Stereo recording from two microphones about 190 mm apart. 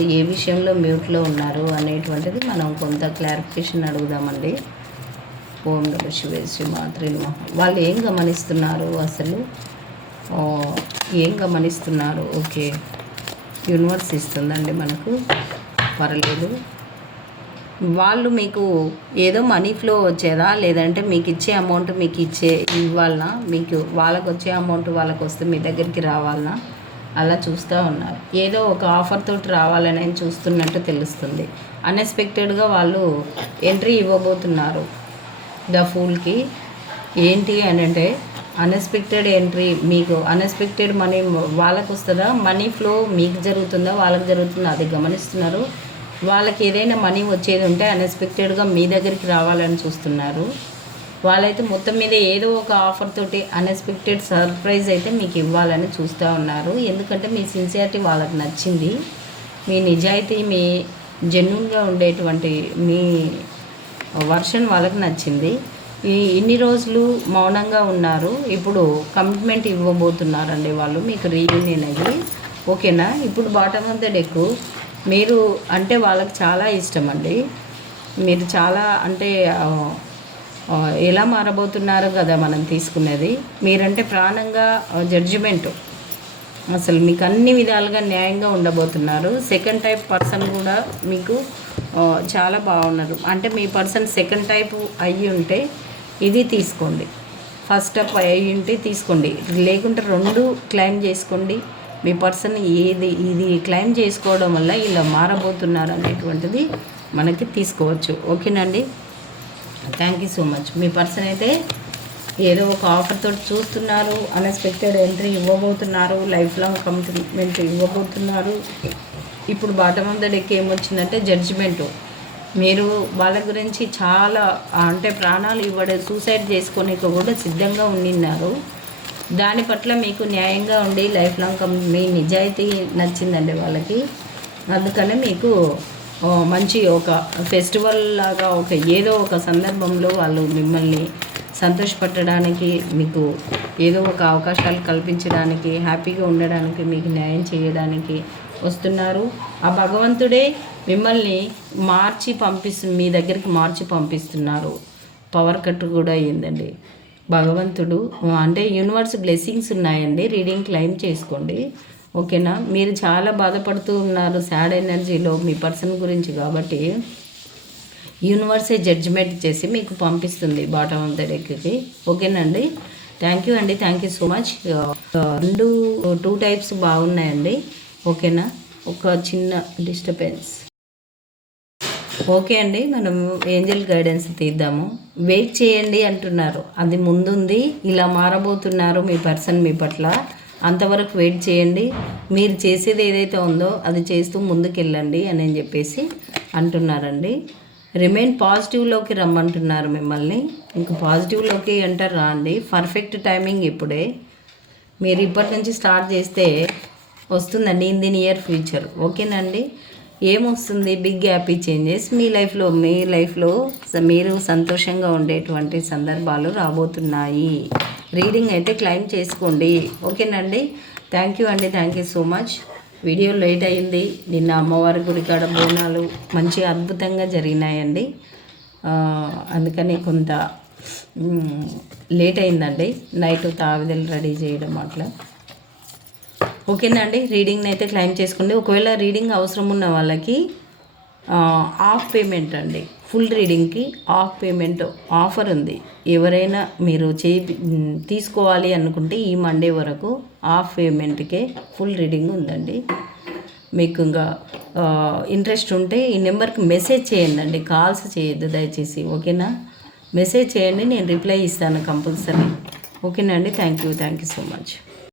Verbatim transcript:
ఏ విషయంలో మ్యూట్లో ఉన్నారు అనేటువంటిది మనం కొంత క్లారిఫికేషన్ అడుగుదామండి. ఓం నమః శివాయ శ్రీ మాత్రే నమః. వాళ్ళు ఏం గమనిస్తున్నారు, అసలు ఏం గమనిస్తున్నారు? ఓకే, యూనివర్స్ ఇస్తుందండి మనకు, పర్లేదు. వాళ్ళు మీకు ఏదో మనీ ఫ్లో వచ్చేదా, లేదంటే మీకు ఇచ్చే అమౌంట్ మీకు ఇచ్చే ఇవ్వాలనా, మీకు వాళ్ళకు వచ్చే అమౌంట్ వాళ్ళకు వస్తే మీ దగ్గరికి రావాలనా, అలా చూస్తూ ఉన్నారు. ఏదో ఒక ఆఫర్ తోటి రావాలని చూస్తున్నట్టు తెలుస్తుంది. అన్ఎక్స్పెక్టెడ్గా వాళ్ళు ఎంట్రీ ఇవ్వబోతున్నారు ద ఫూల్కి. ఏంటి అని అంటే అన్ఎక్స్పెక్టెడ్ ఎంట్రీ, మీకు అన్ఎక్స్పెక్టెడ్ మనీ వాళ్ళకు వస్తుందా, మనీ ఫ్లో మీకు జరుగుతుందా వాళ్ళకి జరుగుతుందా, అది గమనిస్తున్నారు. వాళ్ళకి ఏదైనా మనీ వచ్చేది ఉంటే అన్ఎక్స్పెక్టెడ్గా మీ దగ్గరికి రావాలని చూస్తున్నారు. వాళ్ళైతే మొత్తం మీద ఏదో ఒక ఆఫర్ తోటి అన్ఎక్స్పెక్టెడ్ సర్ప్రైజ్ అయితే మీకు ఇవ్వాలని చూస్తూ ఉన్నారు. ఎందుకంటే మీ సిన్సియారిటీ వాళ్ళకి నచ్చింది, మీ నిజాయితీ, మీ జెన్యూన్గా ఉండేటువంటి మీ వర్షన్ వాళ్ళకి నచ్చింది. ఈ ఇన్ని రోజులు మౌనంగా ఉన్నారు, ఇప్పుడు కమిట్మెంట్ ఇవ్వబోతున్నారండి వాళ్ళు మీకు రీయూనియన్ అయ్యి. ఓకేనా, ఇప్పుడు బాటమ్ ఆఫ్ ద డెక్ మీరు అంటే వాళ్ళకి చాలా ఇష్టం అండి. మీరు చాలా అంటే ఎలా మారబోతున్నారు కదా మనం తీసుకునేది. మీరంటే ప్రాణంగా జడ్జిమెంట్, అసలు మీకు అన్ని విధాలుగా న్యాయంగా ఉండబోతున్నారు. సెకండ్ టైప్ పర్సన్ కూడా మీకు చాలా బాగున్నారు. అంటే మీ పర్సన్ సెకండ్ టైప్ అయ్యి ఉంటే ఇది తీసుకోండి, ఫస్ట్ టైప్ అయ్యి ఉంటే తీసుకోండి, లేకుంటే రెండు క్లైమ్ చేసుకోండి. మీ పర్సన్ ఏది ఇది క్లైమ్ చేసుకోవడం వల్ల ఇలా మారబోతున్నారు అనేటువంటిది మనకి తీసుకోవచ్చు. ఓకేనండి, thank you so much. Me person అయితే ఏదో ఒక ఆఫర్ తోటి చూస్తున్నారు, అన్ఎక్స్పెక్టెడ్ ఎంట్రీ ఇవ్వబోతున్నారు, లైఫ్ లాంగ్ కమిట్మెంట్ ఇవ్వబోతున్నారు. ఇప్పుడు bottom of the deck ఏమొచ్చిందంటే judgement. మీరు వాళ్ళ గురించి చాలా అంటే ప్రాణాలు ఇవ్వడం, సూసైడ్ చేసుకోనికి కూడా సిద్ధంగా ఉండిన్నారు. దాని పట్ల మీకు న్యాయంగా ఉండి లైఫ్ లాంగ్ మీ నిజాయితీ నచ్చిందండి వాళ్ళకి. అందుకనే మీకు మంచి ఒక ఫెస్టివల్ లాగా ఒక ఏదో ఒక సందర్భంలో వాళ్ళు మిమ్మల్ని సంతోషపెట్టడానికి, మీకు ఏదో ఒక అవకాశాలు కల్పించడానికి, హ్యాపీగా ఉండడానికి, మీకు న్యాయం చేయడానికి వస్తున్నారు. ఆ భగవంతుడే మిమ్మల్ని మార్చి పంపిస్తు మీ దగ్గరికి మార్చి పంపిస్తున్నారు. పవర్ కట్ కూడా అయ్యిందండి. భగవంతుడు అంటే యూనివర్స్ బ్లెస్సింగ్స్ ఉన్నాయండి. రీడింగ్ క్లైమ్ చేసుకోండి. ఓకేనా, మీరు చాలా బాధపడుతూ ఉన్నారు సాడ్ ఎనర్జీలో మీ పర్సన్ గురించి, కాబట్టి యూనివర్సే జడ్జిమెంట్ చేసి మీకు పంపిస్తుంది బాటమ్ ఆఫ్ ద డెక్కి. ఓకేనండి, థ్యాంక్ యూ అండి, థ్యాంక్ యూ సో మచ్. రెండు టూ టైప్స్ బాగున్నాయండి. ఓకేనా, ఒక చిన్న డిస్టర్బెన్స్. ఓకే అండి, మనం ఏంజెల్ గైడెన్స్ తీద్దాము. వెయిట్ చేయండి అంటున్నారు, అది ముందుంది, ఇలా మారబోతున్నారు మీ పర్సన్ మీ పట్ల. అంతవరకు వెయిట్ చేయండి, మీరు చేసేది ఏదైతే ఉందో అది చేస్తూ ముందుకెళ్ళండి అని చెప్పేసి అంటున్నారండి. రిమైన్ పాజిటివ్లోకి రమ్మంటున్నారు మిమ్మల్ని. ఇంకా పాజిటివ్లోకి అంటారు రాండి. పర్ఫెక్ట్ టైమింగ్ ఇప్పుడే, మీరు ఇప్పటి నుంచి స్టార్ట్ చేస్తే వస్తుందండి ఇన్ ది నియర్ ఫ్యూచర్. ఓకేనండి, ఏమొస్తుంది? బిగ్ హ్యాపీ చేంజెస్ మీ లైఫ్లో. మీ లైఫ్లో మీరు సంతోషంగా ఉండేటువంటి సందర్భాలు రాబోతున్నాయి. రీడింగ్ అయితే క్లైమ్ చేసుకోండి. ఓకేనండి, థ్యాంక్ యూ అండి, thank you so much. Video late అయింది. నిన్న అమ్మవారి గుడికాడ బోనాలు మంచి అద్భుతంగా జరిగినాయండి. అందుకని కొంత లేట్ అయిందండి. నైట్ తావిదలు రెడీ చేయడం అట్లా. ఓకేనా అండి, రీడింగ్ని అయితే క్లైమ్ చేసుకోండి. ఒకవేళ రీడింగ్ అవసరం ఉన్న వాళ్ళకి ఆఫ్ పేమెంట్ అండి, ఫుల్ రీడింగ్కి ఆఫ్ పేమెంట్ ఆఫర్ ఉంది. ఎవరైనా మీరు చే తీసుకోవాలి అనుకుంటే ఈ మండే వరకు ఆఫ్ పేమెంట్కే ఫుల్ రీడింగ్ ఉందండి. మీకు ఇంకా ఇంట్రెస్ట్ ఉంటే ఈ నెంబర్కి మెసేజ్ చేయండి అండి, కాల్స్ చేయొద్దు దయచేసి. ఓకేనా, మెసేజ్ చేయండి, నేను రిప్లై ఇస్తాను కంపల్సరీ. ఓకేనా అండి, thank you thank you so much.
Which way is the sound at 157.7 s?
50° right (ahead or behind).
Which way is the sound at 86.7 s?
55° right (ahead or behind).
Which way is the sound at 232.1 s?
55° right (ahead or behind).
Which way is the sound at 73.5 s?
55° right (ahead or behind).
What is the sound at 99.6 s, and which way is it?
A woman's voice, 50° right (ahead or behind).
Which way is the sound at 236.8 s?
55° right (ahead or behind).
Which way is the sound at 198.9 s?
50° right (ahead or behind).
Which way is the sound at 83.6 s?
55° right (ahead or behind).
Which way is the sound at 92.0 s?
55° right (ahead or behind).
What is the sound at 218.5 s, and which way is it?
Speech, 55° right (ahead or behind).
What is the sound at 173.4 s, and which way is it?
Speech, 55° right (ahead or behind).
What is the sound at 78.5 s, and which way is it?
A woman's voice, 55° right (ahead or behind).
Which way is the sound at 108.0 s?
60° right (ahead or behind).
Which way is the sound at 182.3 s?
55° right (ahead or behind).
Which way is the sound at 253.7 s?
55° right (ahead or behind).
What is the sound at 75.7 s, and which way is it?
A woman's voice, 50° right (ahead or behind).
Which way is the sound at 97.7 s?
55° right (ahead or behind).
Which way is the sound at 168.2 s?
55° right (ahead or behind).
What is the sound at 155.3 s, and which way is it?
Speech, 55° right (ahead or behind).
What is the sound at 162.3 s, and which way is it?
Speech, 55° right (ahead or behind).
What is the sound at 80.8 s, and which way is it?
Speech, 55° right (ahead or behind).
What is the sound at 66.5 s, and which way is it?
Speech, 60° right (ahead or behind).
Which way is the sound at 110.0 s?
55° right (ahead or behind).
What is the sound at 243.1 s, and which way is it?
Speech, 50° right (ahead or behind).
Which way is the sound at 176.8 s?
50° right (ahead or behind).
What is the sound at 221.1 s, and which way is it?
Speech, 55° right (ahead or behind).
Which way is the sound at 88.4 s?
55° right (ahead or behind).